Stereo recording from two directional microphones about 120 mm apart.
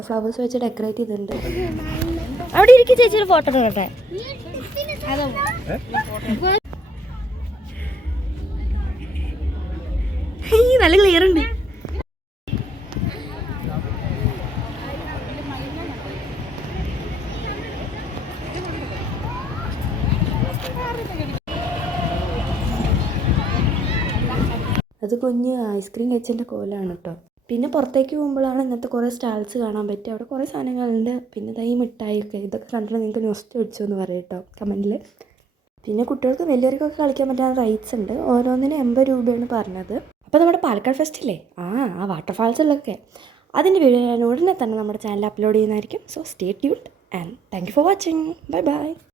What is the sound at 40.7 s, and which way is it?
A woman's voice, 65° right (ahead or behind).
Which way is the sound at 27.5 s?
40° right (ahead or behind).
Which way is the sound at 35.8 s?
40° right (ahead or behind).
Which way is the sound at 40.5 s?
45° right (ahead or behind).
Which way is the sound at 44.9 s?
55° right (ahead or behind).